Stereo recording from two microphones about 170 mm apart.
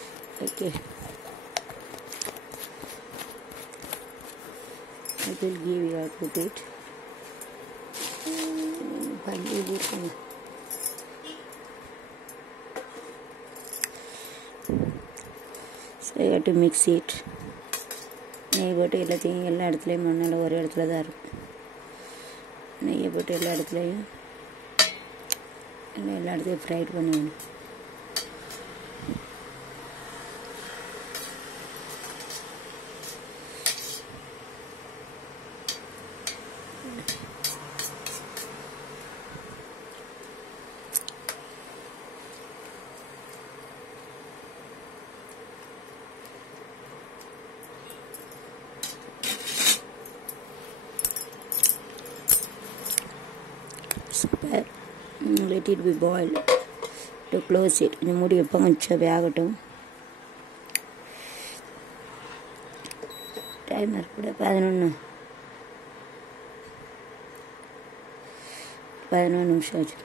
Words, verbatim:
Okay. I will give you a put it. So I have to mix it. நெய் போட்டு எல்லாத்தையும் எல்லா இடத்துலையும் மண்ணெல்லாம் ஒரு இடத்துல தான் இருக்கும். நெய்யை போட்டு எல்லா இடத்துலையும் எல்லாம் எல்லா இடத்துலையும் ஃப்ரைட் பண்ணுவேன். Super. Let it be boiled. To close it. இந்த மூடி வைப்போம், கொஞ்சம் வேகட்டும். டைமர் கூட பதினொன்று பதினொன்று நிமிஷம் ஆச்சு.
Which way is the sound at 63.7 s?
45° right (ahead or behind).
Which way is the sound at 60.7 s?
45° right (ahead or behind).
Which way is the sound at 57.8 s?
65° right (ahead or behind).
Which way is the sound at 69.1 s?
55° right (ahead or behind).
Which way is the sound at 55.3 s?
65° right (ahead or behind).